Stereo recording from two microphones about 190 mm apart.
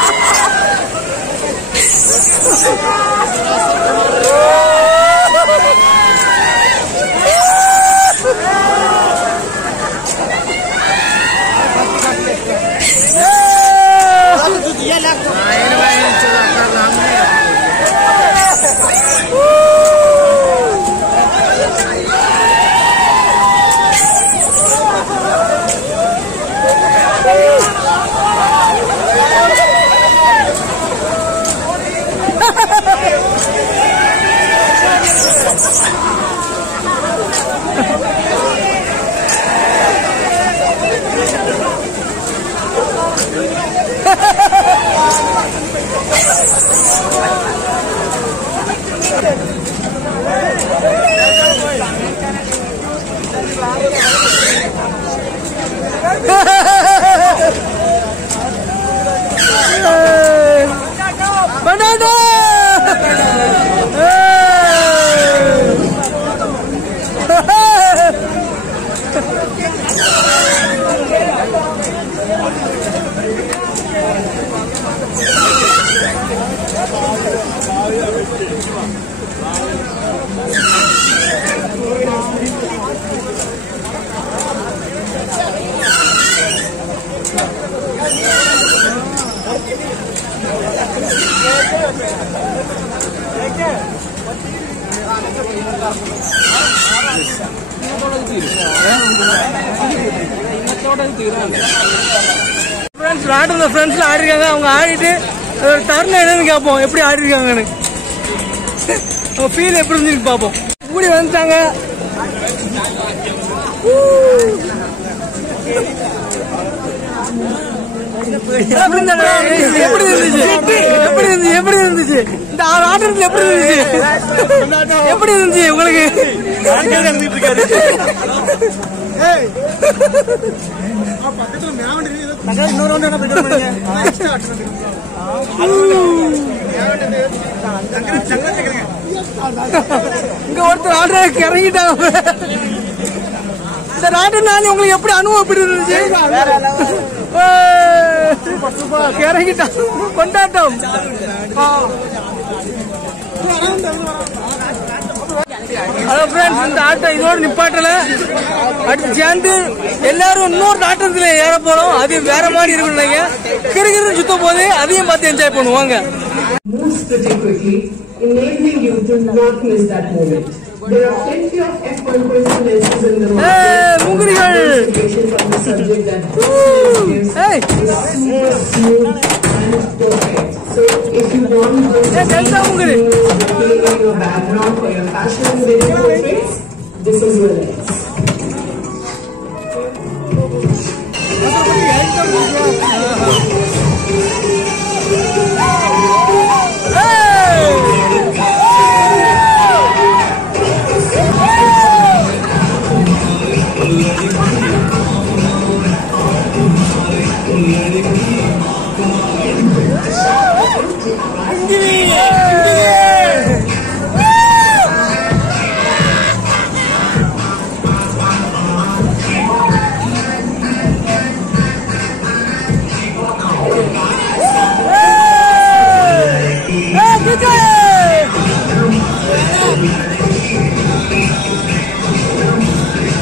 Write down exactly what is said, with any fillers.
Banana! Friends, ஆடுற ஃப்ரெண்ட்ஸ்ல ஆடி இருக்காங்க. அவங்க ஆடிட்டு டர்ன் என்னன்னு கேட்போம், எப்படி ஆடி இருக்காங்கன்னு. அவங்க ஃபீல் எப்படி இருந்துச்சு பார்ப்போம். இப்படி வந்துட்டாங்க. எப்படி இருந்துச்சு எப்படி இருந்துச்சு எப்படி இருந்துச்சு இந்த ஆட்டத்துல எப்படி இருந்துச்சு எப்படி இருந்துச்சு உங்களுக்கு? இங்க ஒருத்தர் ஆடுறதுக்கு இறங்கிட்டாங்க. இந்த நாட்டு நான் உங்களுக்கு எப்படி அனுபவம் எப்படி இருந்துச்சு? இறங்கிட்டான் கொண்டாட்டம். ஹலோ ஃப்ரெண்ட்ஸ், இந்த ஆட்டம் இதோட நிப்பாட்டல. அடுத்து சேர்ந்து எல்லாரும் இன்னொரு ஆட்டத்துல ஏற போறோம். அது வேற மாதிரி இருக்குன்னு கிருகிரு சுத்த போது அதையும் பார்த்து என்ஜாய் பண்ணுவாங்க. There are plenty of F one personalities in the market. Hey, Mungrigal! From the subject that hey, super smooth and perfect. So, if you want to play in your background for your fashion video portraits, this is your lens.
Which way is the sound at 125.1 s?
Centre (ahead or behind).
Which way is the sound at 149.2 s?
5° right (ahead or behind).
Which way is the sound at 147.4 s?
Centre (ahead or behind).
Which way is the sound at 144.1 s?
Centre (ahead or behind).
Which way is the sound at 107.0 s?
10° right (ahead or behind).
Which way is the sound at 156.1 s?
5° right (ahead or behind).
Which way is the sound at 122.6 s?
Centre (ahead or behind).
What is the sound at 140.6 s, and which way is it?
Speech, centre (ahead or behind).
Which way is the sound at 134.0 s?
Centre (ahead or behind).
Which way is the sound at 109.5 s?
5° right (ahead or behind).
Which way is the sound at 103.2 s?
Centre (ahead or behind).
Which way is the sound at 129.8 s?
Centre (ahead or behind).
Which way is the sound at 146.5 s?
15° right (ahead or behind).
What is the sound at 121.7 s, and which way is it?
A man's voice, 15° left (ahead or behind).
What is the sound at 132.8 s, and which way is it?
A man's voice, 20° left (ahead or behind).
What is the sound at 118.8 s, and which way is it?
Speech, centre (ahead or behind).